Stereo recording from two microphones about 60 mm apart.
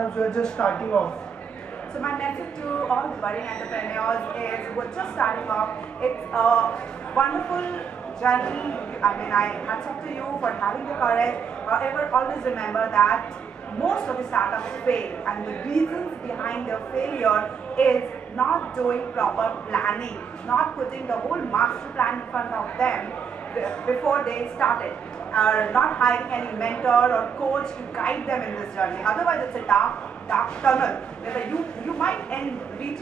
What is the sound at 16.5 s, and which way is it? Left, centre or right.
A woman's voice, centre.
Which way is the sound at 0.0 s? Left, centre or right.
Centre.